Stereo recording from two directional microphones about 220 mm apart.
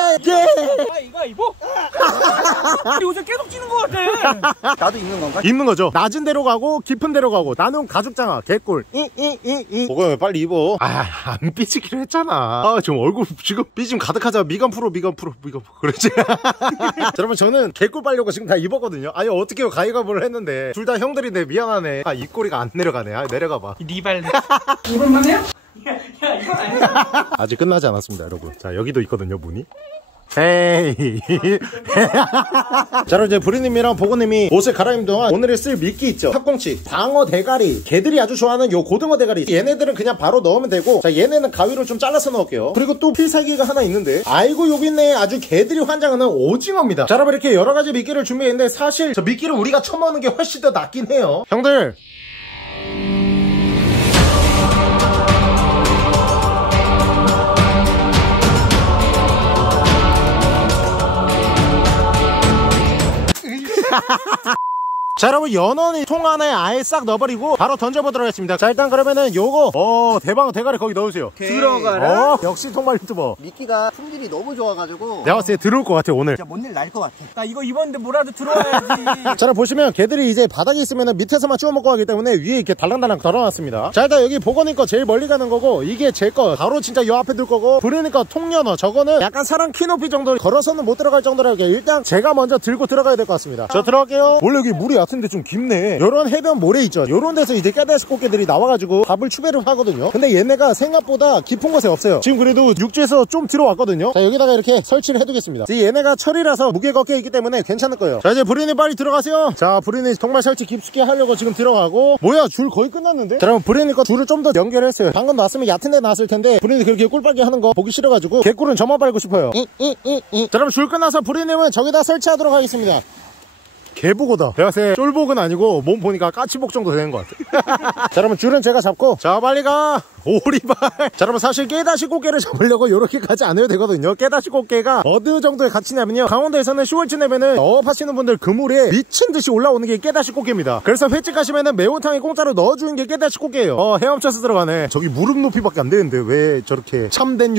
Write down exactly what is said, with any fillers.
가위바위보. 요새 계속 찌는 것 같아. 나도 있는 건가? 있는 거죠. 낮은 데로 가고 깊은 데로 가고. 나는 가죽장화 개꿀. 이이이이. 뭐가 빨리 입어. 아, 안 삐지기로 했잖아. 아, 지금 얼굴 지금 삐짐 가득하자. 미간 풀어, 미간 풀어, 미간 풀어. 그렇지. 자, 여러분 저는 개꿀 빨려고 지금 다 입었거든요. 아니 어떻게 가위바위보를 했는데 둘 다 형들인데 미안하네. 아, 입꼬리가 안 내려가네. 아, 내려가봐. 니발. 이걸만 해요? 야, 야, 이건 아니야. 아직 끝나지 않았습니다, 여러분. 자, 여기도 있거든요, 문이. 에이. 자, 그럼 이제 부리님이랑 보고님이 옷을 갈아입는 동안 오늘을 쓸 미끼 있죠. 탑꽁치, 방어 대가리, 개들이 아주 좋아하는 요 고등어 대가리. 얘네들은 그냥 바로 넣으면 되고, 자, 얘네는 가위로 좀 잘라서 넣을게요. 그리고 또 필살기가 하나 있는데, 아이고 여기 있네. 아주 개들이 환장하는 오징어입니다. 자, 여러분 이렇게 여러 가지 미끼를 준비했는데 사실 저 미끼를 우리가 처먹는 게 훨씬 더 낫긴 해요. 형들. 자, 여러분 연어는 통 안에 아예 싹 넣어버리고 바로 던져보도록 하겠습니다. 자, 일단 그러면은 요거 어 대방어 대가리 거기 넣으세요. 들어가라. 어, 역시 통발 유튜버. 미끼가 품질이 너무 좋아가지고 내가 봤을 때 들어올 것 같아. 오늘 진짜 뭔 일 날 것 같아. 나 이거 입었는데 뭐라도 들어와야지. 자, 보시면 개들이 이제 바닥에 있으면 밑에서만 쭈워 먹고 하기 때문에 위에 이렇게 달랑달랑 덜어놨습니다. 자, 일단 여기 보건이 거 제일 멀리 가는 거고, 이게 제 거 바로 진짜 요 앞에 둘 거고, 부르니까 통연어 저거는 약간 사람 키 높이 정도 걸어서는 못 들어갈 정도로 이렇게 일단 제가 먼저 들고 들어가야 될 것 같습니다. 저 들어갈게요. 원래 여기 물이 얕은데 좀 깊네. 요런 해변 모래 있죠. 요런 데서 이제 깨달스 꽃게들이 나와가지고 밥을 추배를 하거든요. 근데 얘네가 생각보다 깊은 곳에 없어요. 지금 그래도 육지에서 좀 들어왔거든요. 자, 여기다가 이렇게 설치를 해두겠습니다. 얘네가 철이라서 무게가 꽤 있기 때문에 괜찮을 거예요. 자, 이제 부리님 빨리 들어가세요. 자, 부리님 정말 설치 깊숙이 하려고 지금 들어가고. 뭐야, 줄 거의 끝났는데? 자, 그럼 부리님 거 줄을 좀 더 연결했어요. 방금 놨으면 얕은 데 놨을 텐데 부리님 그렇게 꿀빨게 하는 거 보기 싫어가지고 개꿀은 저만 빨고 싶어요. 이, 이, 이, 이. 자, 그럼 줄 끝나서 부리님은 저기다 설치하도록 하겠습니다. 개보고다. 내가 봤을 때 쫄복은 아니고 몸 보니까 까치복 정도 되는 것 같아. 자, 여러분 줄은 제가 잡고, 자, 빨리 가. 오리발. 자, 여러분 사실 깨다시 꽃게를 잡으려고 이렇게까지 안 해도 되거든요. 깨다시 꽃게가 어느 정도의 가치냐면요, 강원도에서는 시월쯤 되면은 어업하시는 분들 그물에 미친듯이 올라오는 게 깨다시 꽃게입니다. 그래서 횟집 가시면은 매운탕에 공짜로 넣어주는 게 깨다시 꽃게예요. 어, 헤엄쳐서 들어가네. 저기 무릎 높이밖에 안 되는데 왜 저렇게 참된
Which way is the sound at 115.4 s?
10° right (ahead or behind).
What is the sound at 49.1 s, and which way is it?
Speech, 5° left (ahead or behind).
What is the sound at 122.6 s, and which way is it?
Speech, 35° right (ahead or behind).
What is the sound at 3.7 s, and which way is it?
Speech, 5° left (ahead or behind).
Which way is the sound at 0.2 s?
5° left (ahead or behind).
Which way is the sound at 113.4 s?
10° right (ahead or behind).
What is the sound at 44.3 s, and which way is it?
Speech, centre (ahead or behind).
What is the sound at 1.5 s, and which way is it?
Speech, centre (ahead or behind).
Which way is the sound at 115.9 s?
25° right (ahead or behind).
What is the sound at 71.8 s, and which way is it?
Speech, 10° right (ahead or behind).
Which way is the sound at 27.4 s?
25° right (ahead or behind).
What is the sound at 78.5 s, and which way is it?
Speech, 10° left (ahead or behind).